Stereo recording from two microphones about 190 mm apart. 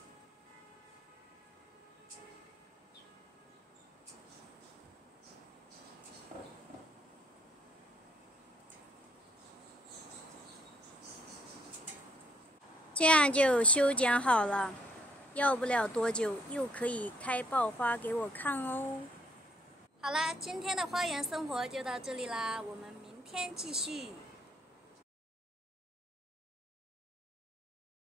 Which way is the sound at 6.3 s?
35° right (ahead or behind).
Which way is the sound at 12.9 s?
5° left (ahead or behind).